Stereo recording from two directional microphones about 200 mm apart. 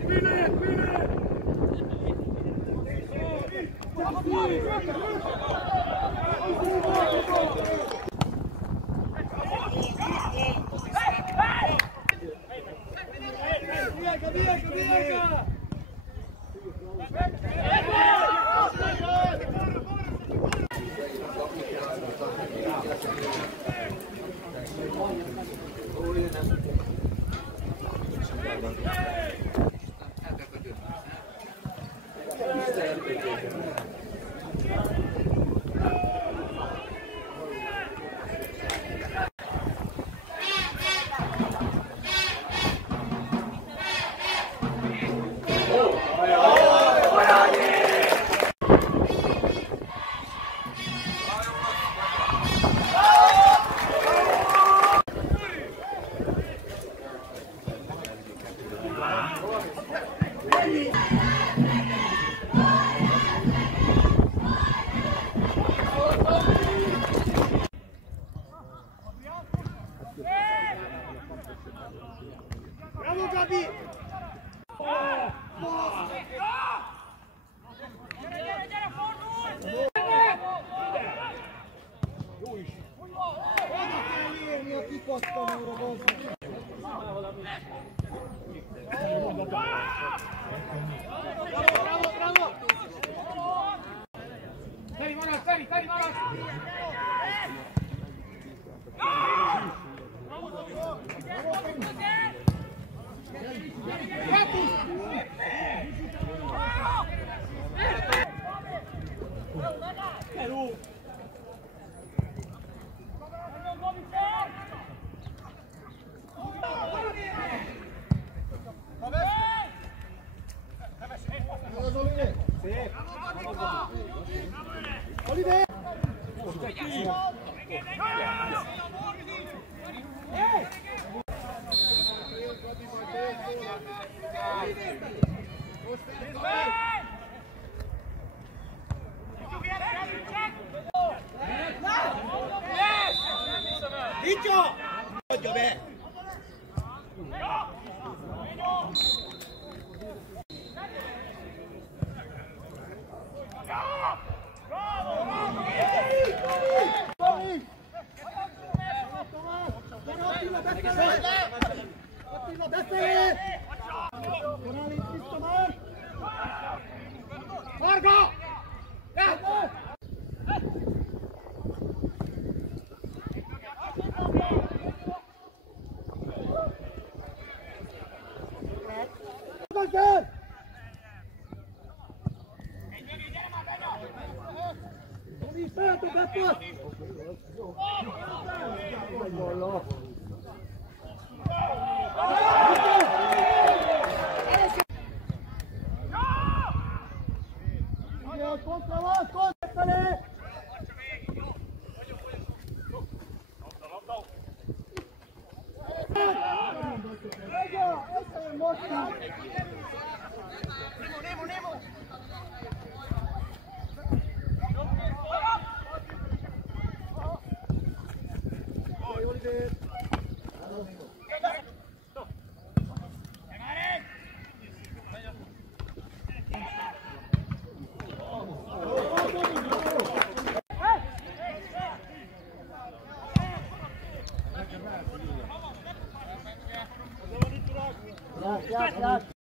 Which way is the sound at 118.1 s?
15° right (ahead or behind).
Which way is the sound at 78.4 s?
50° right (ahead or behind).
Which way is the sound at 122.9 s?
15° left (ahead or behind).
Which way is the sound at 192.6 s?
35° right (ahead or behind).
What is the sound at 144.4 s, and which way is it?
A man's voice, 35° left (ahead or behind).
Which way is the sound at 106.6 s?
15° right (ahead or behind).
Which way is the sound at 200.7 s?
55° left (ahead or behind).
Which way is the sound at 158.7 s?
15° right (ahead or behind).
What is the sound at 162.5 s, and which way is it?
A man's voice, 50° right (ahead or behind).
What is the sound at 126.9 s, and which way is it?
Speech, 30° left (ahead or behind).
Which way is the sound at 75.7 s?
30° left (ahead or behind).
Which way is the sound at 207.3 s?
40° left (ahead or behind).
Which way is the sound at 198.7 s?
40° right (ahead or behind).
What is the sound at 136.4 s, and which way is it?
Run, 10° left (ahead or behind).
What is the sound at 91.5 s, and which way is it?
Chop, 30° left (ahead or behind).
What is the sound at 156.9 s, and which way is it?
Run, 25° left (ahead or behind).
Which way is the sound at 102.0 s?
50° right (ahead or behind).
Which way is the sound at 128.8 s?
30° left (ahead or behind).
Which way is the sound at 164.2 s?
45° right (ahead or behind).